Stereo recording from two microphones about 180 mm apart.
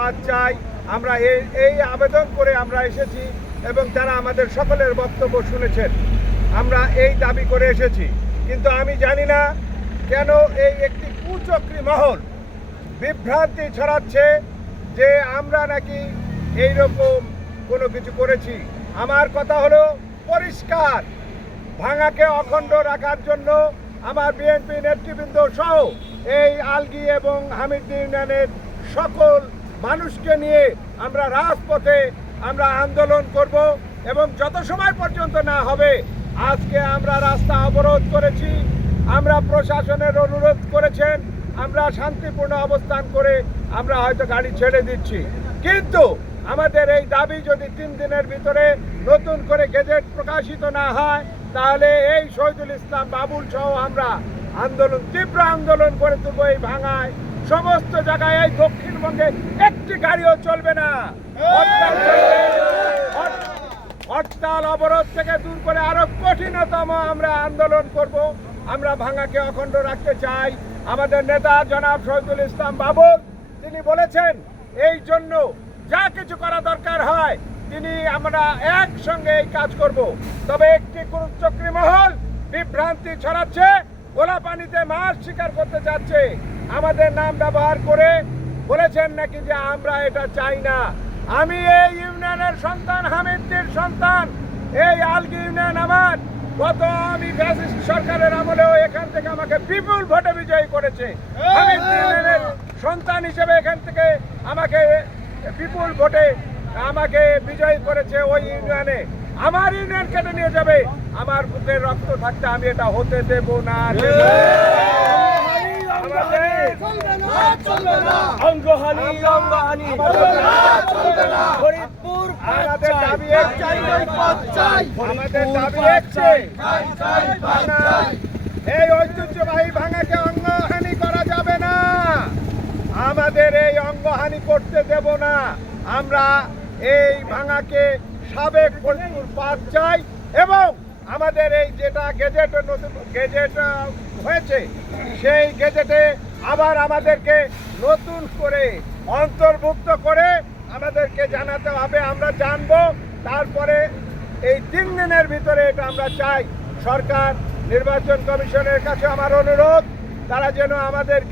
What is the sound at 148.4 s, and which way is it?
Speech, centre (ahead or behind).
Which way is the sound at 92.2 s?
Centre (ahead or behind).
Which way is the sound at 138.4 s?
5° left (ahead or behind).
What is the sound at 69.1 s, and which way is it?
Speech, centre (ahead or behind).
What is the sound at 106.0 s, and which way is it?
Speech, centre (ahead or behind).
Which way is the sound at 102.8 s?
Centre (ahead or behind).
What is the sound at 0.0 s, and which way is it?
Speech, centre (ahead or behind).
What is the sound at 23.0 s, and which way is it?
Speech, 5° left (ahead or behind).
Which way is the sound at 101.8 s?
25° right (ahead or behind).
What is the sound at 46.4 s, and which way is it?
Speech, centre (ahead or behind).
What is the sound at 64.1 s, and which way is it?
Speech, centre (ahead or behind).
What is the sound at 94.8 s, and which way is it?
Speech, 10° right (ahead or behind).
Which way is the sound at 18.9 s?
5° right (ahead or behind).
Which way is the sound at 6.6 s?
5° left (ahead or behind).